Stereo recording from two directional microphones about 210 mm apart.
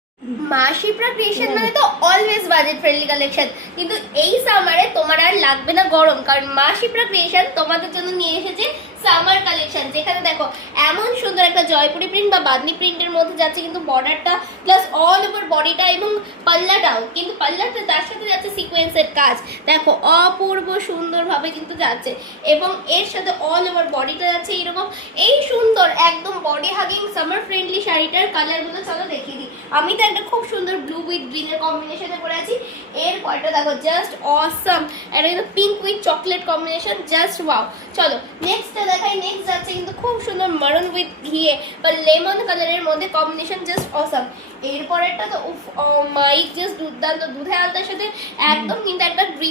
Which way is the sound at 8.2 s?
25° right (ahead or behind).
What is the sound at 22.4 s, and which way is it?
A woman's voice, 15° right (ahead or behind).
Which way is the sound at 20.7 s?
30° right (ahead or behind).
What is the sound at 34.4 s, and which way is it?
A woman's voice, 10° right (ahead or behind).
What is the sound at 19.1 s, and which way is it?
A woman's voice, 50° right (ahead or behind).